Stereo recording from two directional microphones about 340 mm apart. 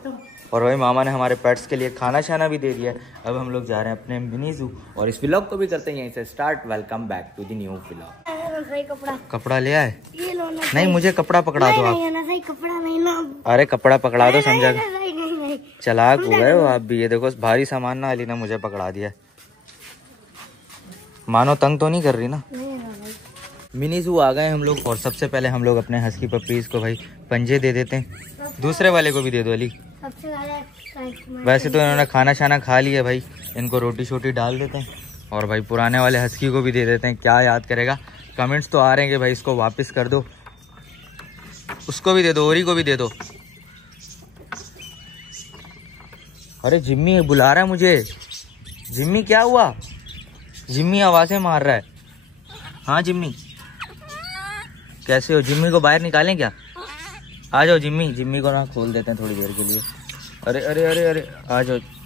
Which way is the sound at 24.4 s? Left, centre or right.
Centre.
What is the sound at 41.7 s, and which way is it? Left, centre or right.
Speech, centre.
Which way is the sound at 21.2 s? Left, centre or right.
Centre.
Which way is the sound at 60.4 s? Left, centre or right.
Centre.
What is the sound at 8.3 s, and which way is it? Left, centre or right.
Speech, centre.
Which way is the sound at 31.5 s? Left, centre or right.
Centre.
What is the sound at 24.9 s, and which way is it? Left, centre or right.
Speech, centre.